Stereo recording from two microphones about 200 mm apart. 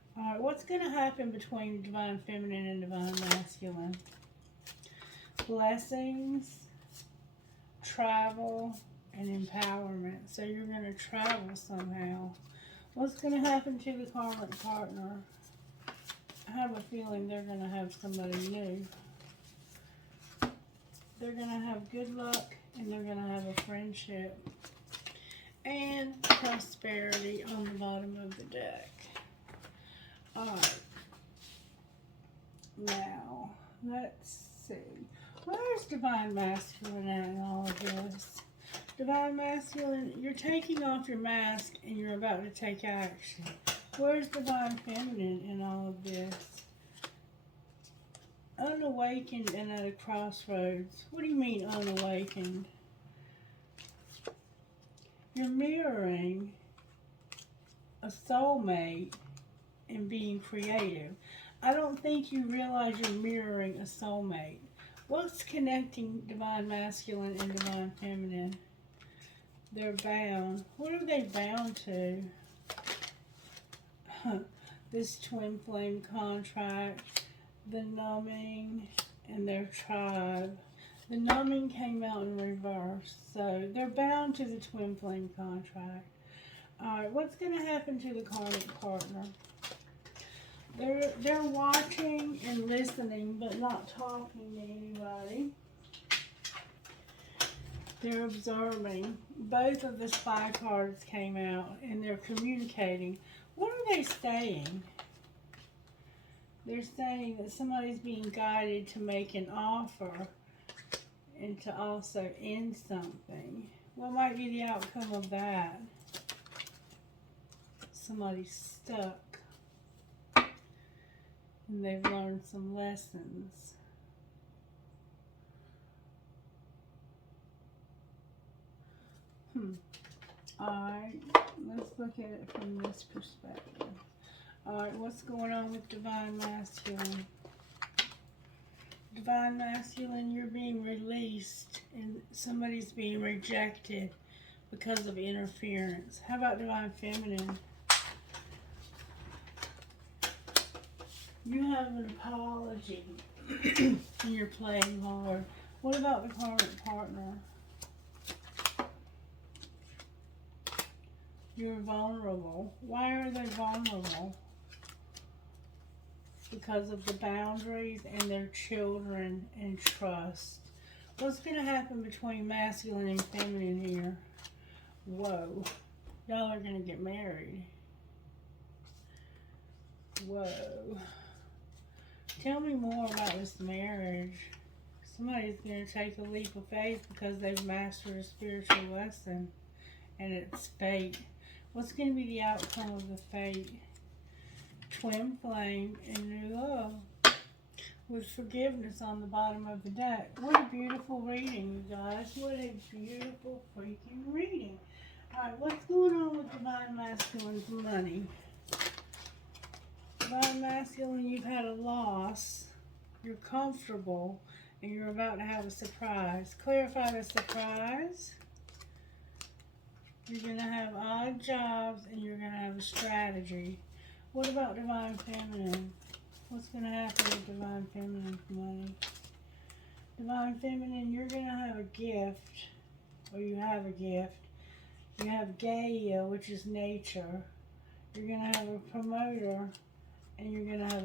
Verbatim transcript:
Alright, what's going to happen between Divine Feminine and Divine Masculine? Blessings, travel, and empowerment. So you're going to travel somehow. What's going to happen to the karmic partner? I have a feeling they're going to have somebody new. They're going to have good luck, and they're going to have a friendship. And prosperity on the bottom of the deck. Alright. Now, let's see. Where's Divine Masculine at in all of this? Divine Masculine, you're taking off your mask and you're about to take action. Where's Divine Feminine in all of this? Unawakened and at a crossroads. What do you mean unawakened? You're mirroring a soulmate and being creative. I don't think you realize you're mirroring a soulmate. What's connecting Divine Masculine and Divine Feminine? They're bound. What are they bound to? Huh. This twin flame contract, the numbing, and their tribe. The numbing came out in reverse. So they're bound to the twin flame contract. Alright, what's going to happen to the karmic partner? They're, they're watching and listening, but not talking to anybody. They're observing. Both of the spy cards came out, and they're communicating. What are they saying? They're saying that somebody's being guided to make an offer and to also end something. What might be the outcome of that? Somebody's stuck. And they've learned some lessons. Hmm. Alright, let's look at it from this perspective. Alright, what's going on with Divine Masculine? Divine Masculine, you're being released and somebody's being rejected because of interference. How about Divine Feminine? You have an apology and you're playing hard. What about the karmic partner? You're vulnerable. Why are they vulnerable? Because of the boundaries and their children and trust. What's going to happen between masculine and feminine here? Whoa. Y'all are going to get married. Whoa. Tell me more about this marriage. Somebody's going to take a leap of faith because they've mastered a spiritual lesson. And it's fate. What's going to be the outcome of the fate? Twin flame and new love. With forgiveness on the bottom of the deck. What a beautiful reading, you guys. What a beautiful freaking reading. Alright, what's going on with Divine Masculine's money? Divine Masculine, you've had a loss. You're comfortable. And you're about to have a surprise. Clarify the surprise. You're going to have odd jobs and you're going to have a strategy. What about Divine Feminine? What's going to happen with Divine Feminine's money? Divine Feminine, you're going to have a gift. Or you have a gift. You have Gaia, which is nature. You're going to have a promoter. And you're going to have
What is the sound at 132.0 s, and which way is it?
Speech, 20° left (ahead or behind).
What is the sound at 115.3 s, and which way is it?
A woman's voice, 30° left (ahead or behind).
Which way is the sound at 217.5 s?
35° left (ahead or behind).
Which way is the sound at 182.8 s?
15° left (ahead or behind).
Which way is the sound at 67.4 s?
15° left (ahead or behind).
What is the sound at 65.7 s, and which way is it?
Speech, 35° left (ahead or behind).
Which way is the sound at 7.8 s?
35° left (ahead or behind).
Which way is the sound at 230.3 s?
35° left (ahead or behind).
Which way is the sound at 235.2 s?
15° left (ahead or behind).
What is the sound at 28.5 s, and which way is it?
Speech, 40° left (ahead or behind).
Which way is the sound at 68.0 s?
30° left (ahead or behind).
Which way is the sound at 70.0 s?
35° left (ahead or behind).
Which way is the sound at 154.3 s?
40° left (ahead or behind).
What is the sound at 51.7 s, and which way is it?
Speech, 15° left (ahead or behind).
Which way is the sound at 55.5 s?
30° left (ahead or behind).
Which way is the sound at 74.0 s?
35° left (ahead or behind).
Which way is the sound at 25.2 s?
40° left (ahead or behind).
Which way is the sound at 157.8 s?
20° left (ahead or behind).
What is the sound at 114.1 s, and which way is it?
A woman's voice, 35° left (ahead or behind).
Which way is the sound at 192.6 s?
15° left (ahead or behind).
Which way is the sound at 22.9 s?
30° left (ahead or behind).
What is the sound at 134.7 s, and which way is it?
Speech, 30° left (ahead or behind).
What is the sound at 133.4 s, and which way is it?
Speech, 20° left (ahead or behind).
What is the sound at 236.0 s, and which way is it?
Speech, 35° left (ahead or behind).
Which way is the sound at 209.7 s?
20° left (ahead or behind).